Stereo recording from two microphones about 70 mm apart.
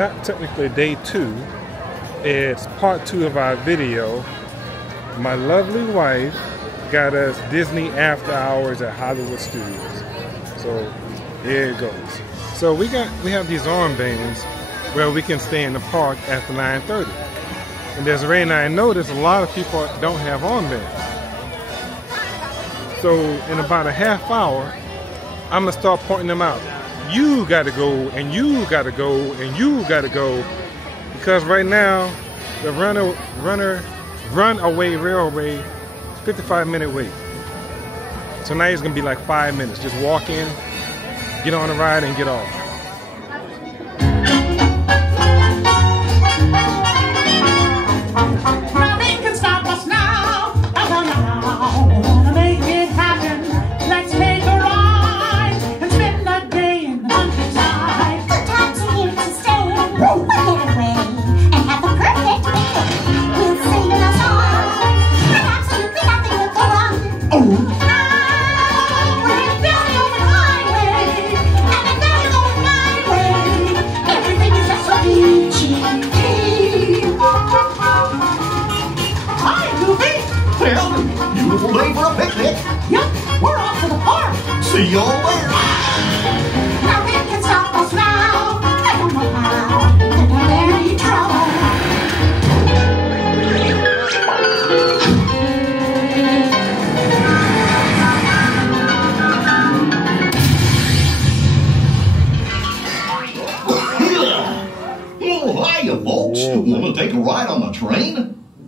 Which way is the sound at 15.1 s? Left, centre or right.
Centre.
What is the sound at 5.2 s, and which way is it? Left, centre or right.
Speech, left.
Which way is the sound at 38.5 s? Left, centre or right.
Centre.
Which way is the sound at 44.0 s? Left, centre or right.
Centre.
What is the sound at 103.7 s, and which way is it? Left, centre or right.
Music, centre.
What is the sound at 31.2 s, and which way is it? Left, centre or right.
Speech, centre.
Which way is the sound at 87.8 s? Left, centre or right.
Centre.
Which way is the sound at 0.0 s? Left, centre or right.
Centre.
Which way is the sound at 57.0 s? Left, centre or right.
Centre.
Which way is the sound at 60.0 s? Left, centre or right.
Centre.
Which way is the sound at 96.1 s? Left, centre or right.
Centre.